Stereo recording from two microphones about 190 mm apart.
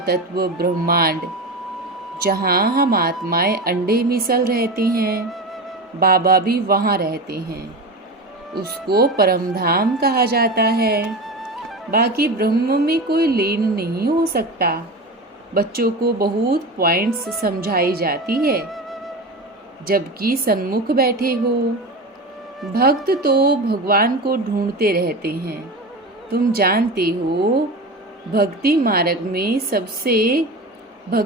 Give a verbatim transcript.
तत्व ब्रह्मांड, जहाँ हम आत्माएं अंडे मिसल रहती हैं, बाबा भी वहाँ रहते हैं। उसको परमधाम कहा जाता है। बाकी ब्रह्म में कोई लीन नहीं हो सकता। बच्चों को बहुत पॉइंट्स समझाई जाती है, जबकि सन्मुख बैठे हो। भक्त तो भगवान को ढूंढते रहते हैं। तुम जानते हो, भक्ति मार्ग में सबसे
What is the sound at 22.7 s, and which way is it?
A woman's voice, 50° right (ahead or behind).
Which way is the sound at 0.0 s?
55° right (ahead or behind).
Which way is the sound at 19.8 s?
50° right (ahead or behind).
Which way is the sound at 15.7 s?
55° right (ahead or behind).